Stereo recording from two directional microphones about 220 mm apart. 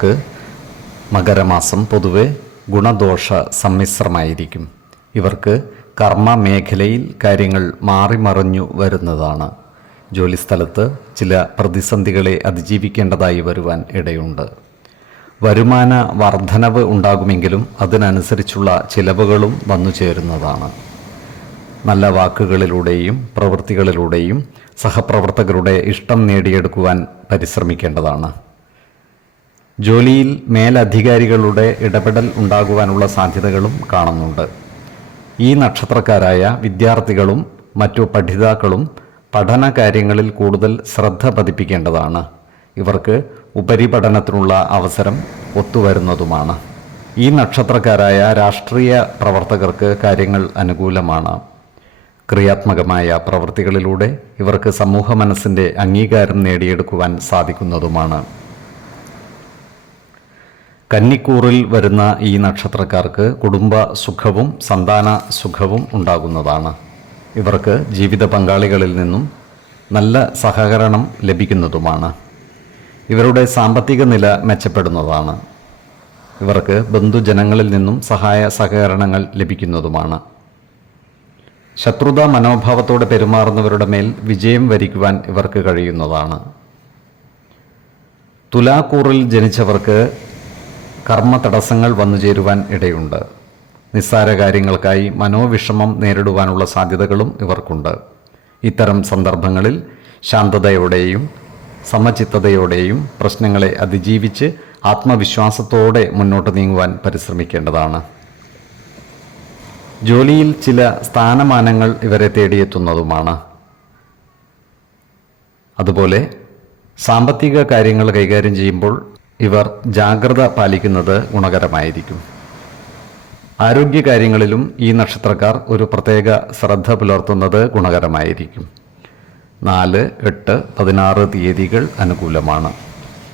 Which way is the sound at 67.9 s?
35° right (ahead or behind).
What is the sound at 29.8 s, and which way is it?
A man's voice, 40° right (ahead or behind).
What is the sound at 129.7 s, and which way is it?
A man's voice, 35° right (ahead or behind).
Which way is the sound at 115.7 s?
40° right (ahead or behind).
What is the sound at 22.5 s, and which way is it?
A man's voice, 35° right (ahead or behind).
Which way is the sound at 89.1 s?
35° right (ahead or behind).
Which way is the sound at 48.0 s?
35° right (ahead or behind).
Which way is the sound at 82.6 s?
35° right (ahead or behind).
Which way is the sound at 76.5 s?
35° right (ahead or behind).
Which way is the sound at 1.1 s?
35° right (ahead or behind).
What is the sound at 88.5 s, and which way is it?
A man's voice, 35° right (ahead or behind).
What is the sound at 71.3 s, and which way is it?
A man's voice, 35° right (ahead or behind).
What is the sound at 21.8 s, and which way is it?
A man's voice, 35° right (ahead or behind).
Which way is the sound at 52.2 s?
40° right (ahead or behind).